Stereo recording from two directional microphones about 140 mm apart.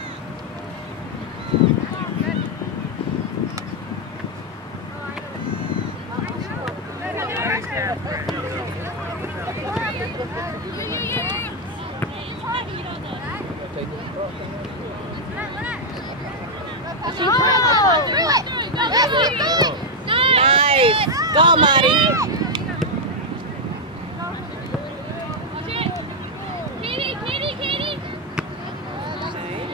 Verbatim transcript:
Nice. Go, Maddie.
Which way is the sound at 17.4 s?
25° right (ahead or behind).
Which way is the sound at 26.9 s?
40° right (ahead or behind).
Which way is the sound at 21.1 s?
30° right (ahead or behind).